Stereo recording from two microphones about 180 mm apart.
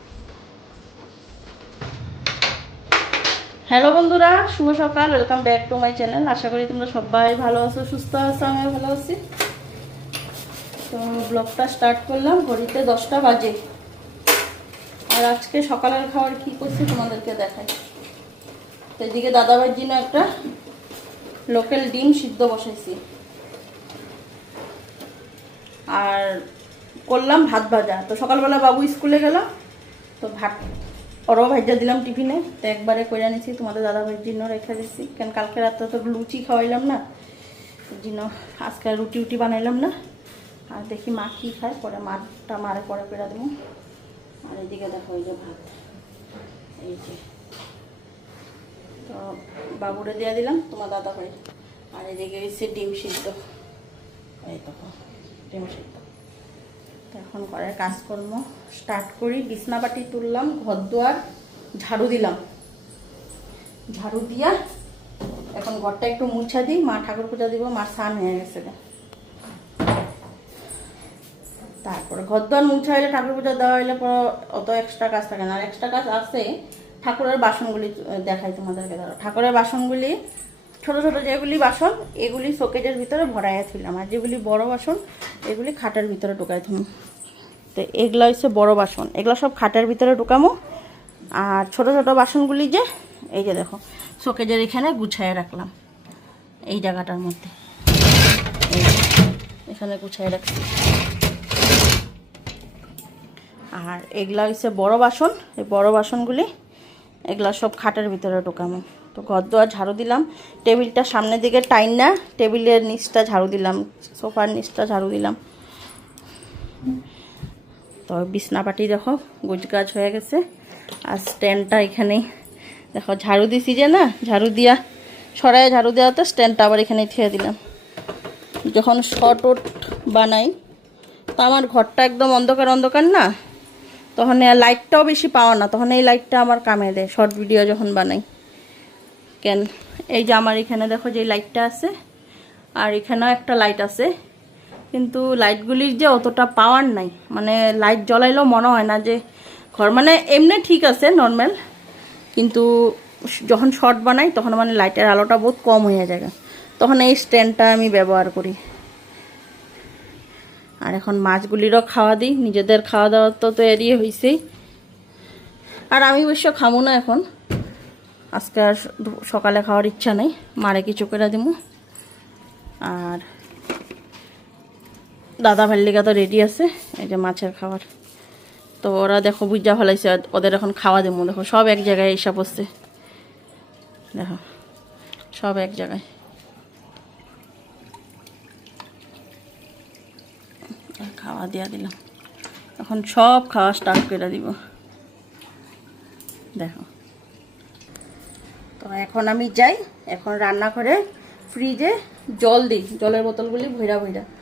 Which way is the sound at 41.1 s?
10° right (ahead or behind).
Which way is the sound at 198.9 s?
15° right (ahead or behind).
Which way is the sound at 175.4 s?
Centre (ahead or behind).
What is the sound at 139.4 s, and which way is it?
A woman's voice, centre (ahead or behind).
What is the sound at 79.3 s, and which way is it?
Speech, 15° right (ahead or behind).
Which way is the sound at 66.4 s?
20° right (ahead or behind).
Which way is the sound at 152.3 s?
25° right (ahead or behind).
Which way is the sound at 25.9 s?
10° right (ahead or behind).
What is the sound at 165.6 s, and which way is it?
Speech, 10° left (ahead or behind).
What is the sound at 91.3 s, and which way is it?
A woman's voice, 10° right (ahead or behind).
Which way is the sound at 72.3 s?
15° right (ahead or behind).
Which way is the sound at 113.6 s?
10° right (ahead or behind).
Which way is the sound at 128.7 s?
25° left (ahead or behind).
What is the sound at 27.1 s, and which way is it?
Speech, 15° right (ahead or behind).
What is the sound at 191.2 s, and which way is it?
Speech, centre (ahead or behind).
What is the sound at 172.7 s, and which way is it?
Speech, 5° right (ahead or behind).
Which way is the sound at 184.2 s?
10° right (ahead or behind).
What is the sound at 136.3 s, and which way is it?
A woman's voice, 15° left (ahead or behind).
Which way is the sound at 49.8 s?
10° right (ahead or behind).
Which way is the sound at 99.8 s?
5° left (ahead or behind).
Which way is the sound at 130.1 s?
35° left (ahead or behind).